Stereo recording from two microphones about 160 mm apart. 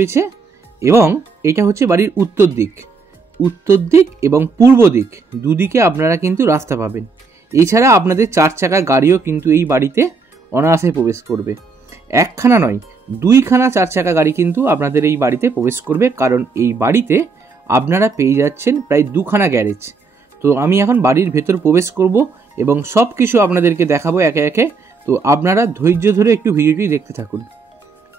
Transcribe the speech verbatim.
রয়েছে এবং এটা হচ্ছে বাড়ির উত্তর দিক। উত্তর দিক এবং পূর্ব দিক দুদিকে আপনারা কিন্তু রাস্তা পাবেন। এছাড়া আপনাদের চার চাকা গাড়িও কিন্তু এই বাড়িতে অনায়াসে প্রবেশ করবে। একখানা নয়, দুইখানা চার চাকা গাড়ি কিন্তু আপনাদের এই বাড়িতে প্রবেশ করবে, কারণ এই বাড়িতে আপনারা পেয়ে যাচ্ছেন প্রায় দুখানা গ্যারেজ। তো আমি এখন বাড়ির ভেতর প্রবেশ করব এবং সব কিছু আপনাদেরকে দেখাবো একে একে। তো আপনারা ধৈর্য ধরে একটু ভিডিওটি দেখতে থাকুন।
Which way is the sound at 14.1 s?
15° right (ahead or behind).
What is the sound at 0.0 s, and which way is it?
Speech, 15° right (ahead or behind).